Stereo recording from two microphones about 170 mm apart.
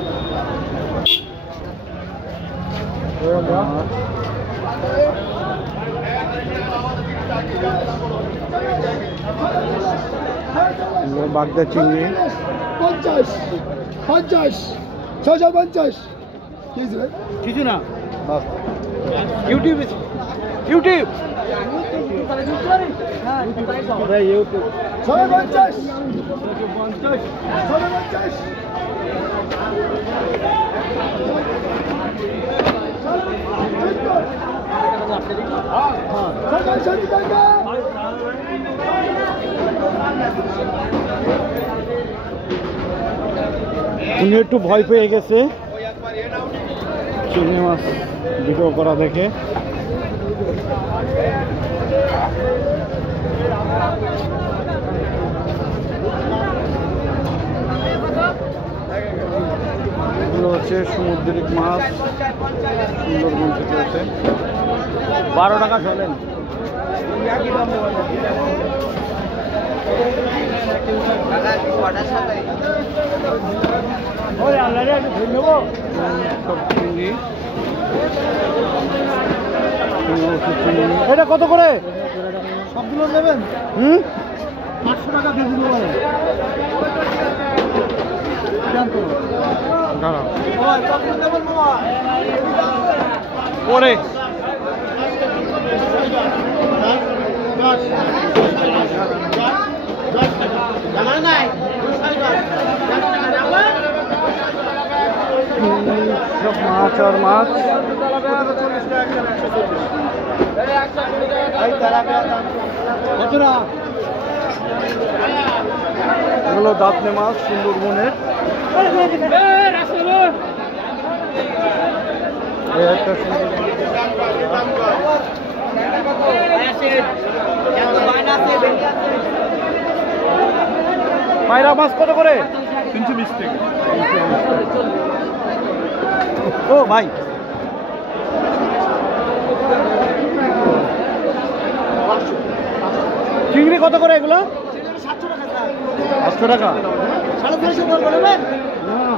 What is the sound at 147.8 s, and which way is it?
A man's voice, 10° right (ahead or behind).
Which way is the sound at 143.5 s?
10° right (ahead or behind).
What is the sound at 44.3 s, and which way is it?
Speech, 30° right (ahead or behind).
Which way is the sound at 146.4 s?
15° right (ahead or behind).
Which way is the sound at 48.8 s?
40° right (ahead or behind).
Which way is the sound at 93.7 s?
Centre (ahead or behind).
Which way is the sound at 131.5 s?
15° right (ahead or behind).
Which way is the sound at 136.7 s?
5° left (ahead or behind).